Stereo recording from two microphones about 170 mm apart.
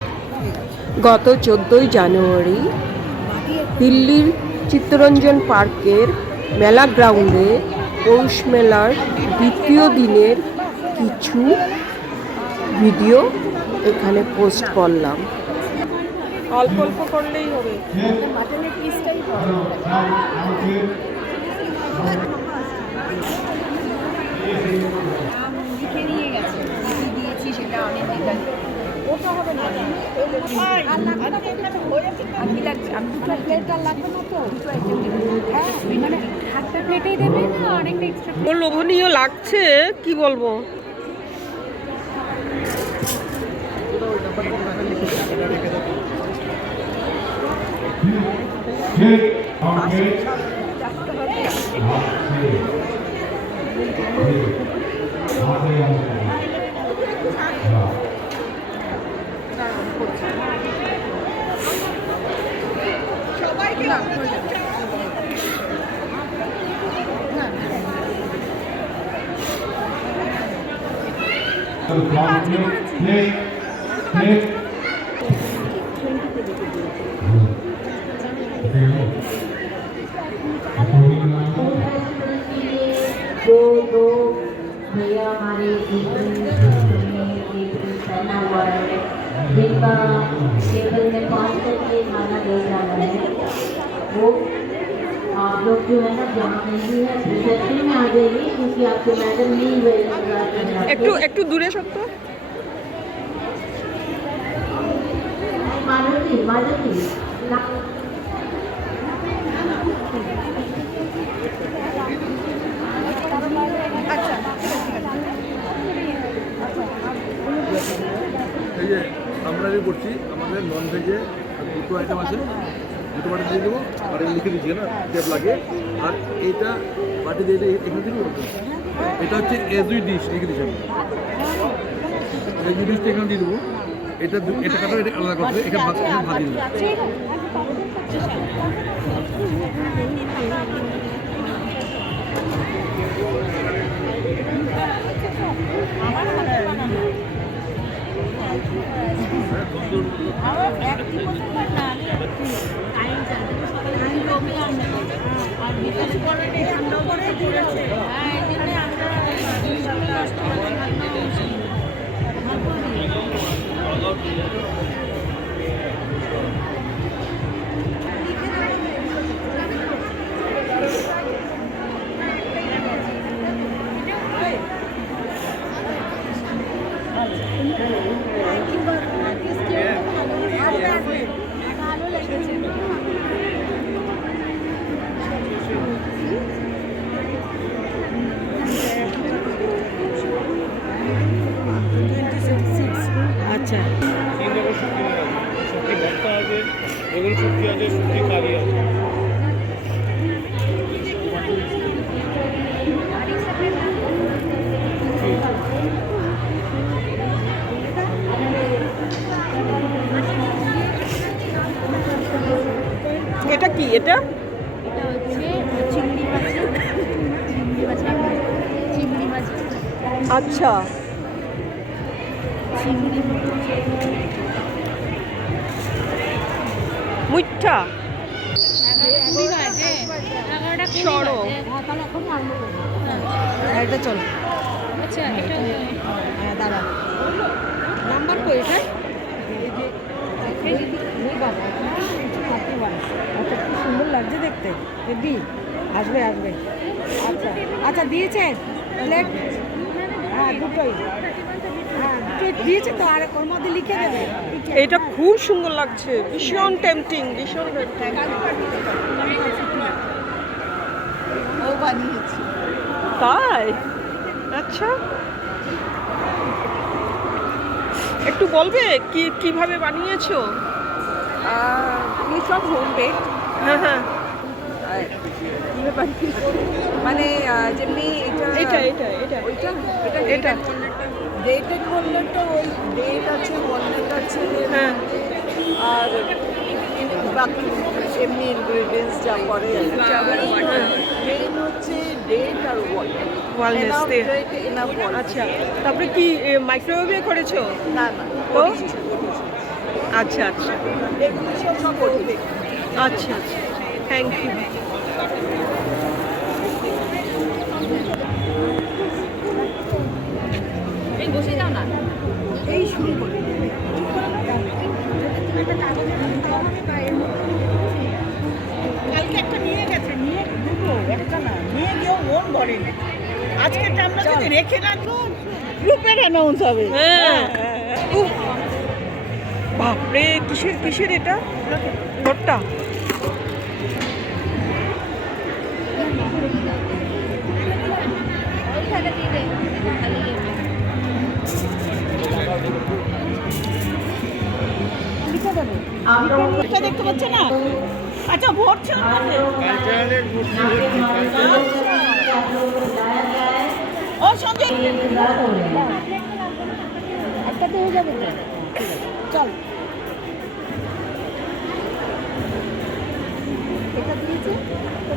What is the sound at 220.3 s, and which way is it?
Speech, 20° right (ahead or behind).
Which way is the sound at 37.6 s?
60° right (ahead or behind).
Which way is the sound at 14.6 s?
10° right (ahead or behind).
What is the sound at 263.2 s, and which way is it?
A woman's voice, 10° left (ahead or behind).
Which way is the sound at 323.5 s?
85° left.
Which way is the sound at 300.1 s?
5° left (ahead or behind).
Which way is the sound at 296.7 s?
15° right (ahead or behind).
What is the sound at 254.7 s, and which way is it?
A woman's voice, 10° left (ahead or behind).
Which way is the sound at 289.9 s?
90° left.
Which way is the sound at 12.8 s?
15° right (ahead or behind).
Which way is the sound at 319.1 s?
60° left (ahead or behind).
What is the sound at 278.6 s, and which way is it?
Speech, 15° right (ahead or behind).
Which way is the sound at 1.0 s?
20° right (ahead or behind).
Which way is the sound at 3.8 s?
20° right (ahead or behind).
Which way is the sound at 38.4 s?
5° left (ahead or behind).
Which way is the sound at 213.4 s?
20° left (ahead or behind).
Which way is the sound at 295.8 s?
15° right (ahead or behind).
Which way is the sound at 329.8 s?
5° left (ahead or behind).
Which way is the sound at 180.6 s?
75° left (ahead or behind).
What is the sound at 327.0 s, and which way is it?
Speech, 5° left (ahead or behind).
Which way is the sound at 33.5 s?
55° right (ahead or behind).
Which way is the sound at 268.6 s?
Centre (ahead or behind).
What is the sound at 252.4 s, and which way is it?
A woman's voice, 75° left (ahead or behind).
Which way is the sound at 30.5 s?
45° right (ahead or behind).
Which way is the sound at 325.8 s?
55° left (ahead or behind).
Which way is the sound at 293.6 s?
5° left (ahead or behind).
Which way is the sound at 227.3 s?
5° left (ahead or behind).